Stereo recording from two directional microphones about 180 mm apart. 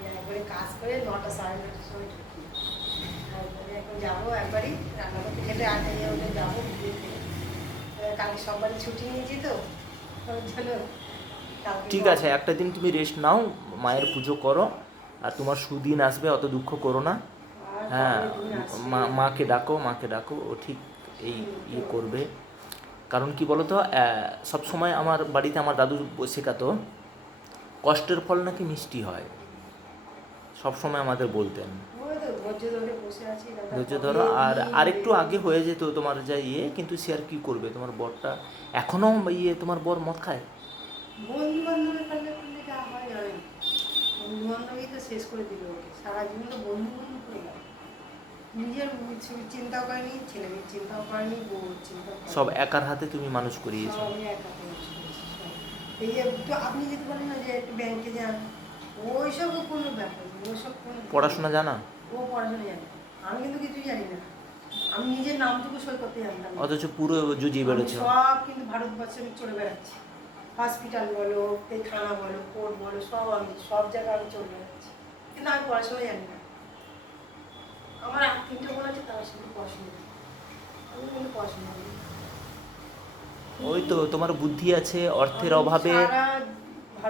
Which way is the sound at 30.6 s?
15° right (ahead or behind).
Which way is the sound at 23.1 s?
15° right (ahead or behind).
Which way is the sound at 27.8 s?
20° right (ahead or behind).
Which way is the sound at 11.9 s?
15° right (ahead or behind).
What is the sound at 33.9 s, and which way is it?
Speech, 10° right (ahead or behind).